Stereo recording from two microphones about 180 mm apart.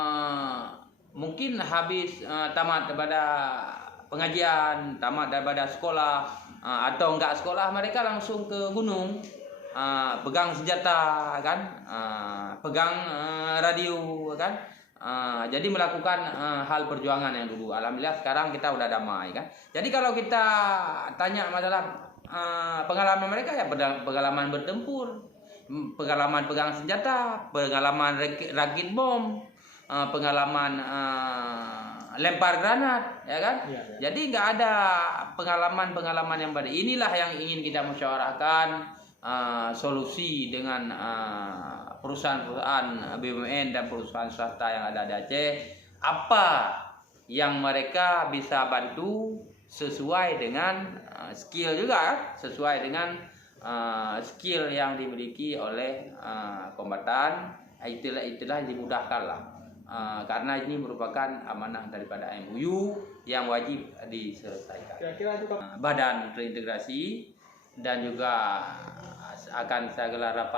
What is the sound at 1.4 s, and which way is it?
A man's voice, 15° left (ahead or behind).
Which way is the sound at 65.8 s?
20° left (ahead or behind).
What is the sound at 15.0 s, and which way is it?
A man's voice, 15° left (ahead or behind).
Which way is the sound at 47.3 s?
20° left (ahead or behind).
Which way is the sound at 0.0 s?
20° left (ahead or behind).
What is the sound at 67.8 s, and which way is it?
Speech, 15° left (ahead or behind).